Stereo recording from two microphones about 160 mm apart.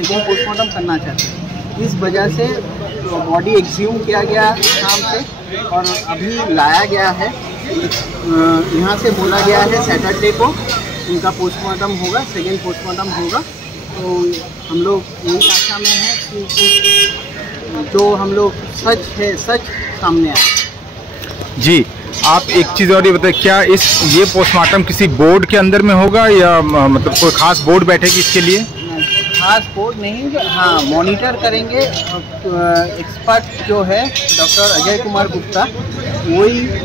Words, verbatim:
वो पोस्टमार्टम करना चाहते हैं। इस वजह से बॉडी एक्सह्यूम किया गया शाम से और अभी लाया गया है। यहाँ से बोला गया है सैटरडे को इनका पोस्टमार्टम होगा, सेकेंड पोस्टमार्टम होगा। तो हम लोग यही आशा में हैं कि जो हम लोग सच है सच सामने आए। जी, आप एक चीज़ और ये बताएं, क्या इस ये पोस्टमार्टम किसी बोर्ड के अंदर में होगा या मतलब कोई खास बोर्ड बैठेगी इसके लिए? खास बोर्ड नहीं, हाँ मॉनिटर करेंगे एक्सपर्ट जो है डॉक्टर अजय कुमार गुप्ता, वही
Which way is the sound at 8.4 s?
15° left (ahead or behind).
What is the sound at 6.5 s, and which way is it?
Speech, 15° left (ahead or behind).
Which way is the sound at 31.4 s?
25° left (ahead or behind).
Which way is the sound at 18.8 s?
15° left (ahead or behind).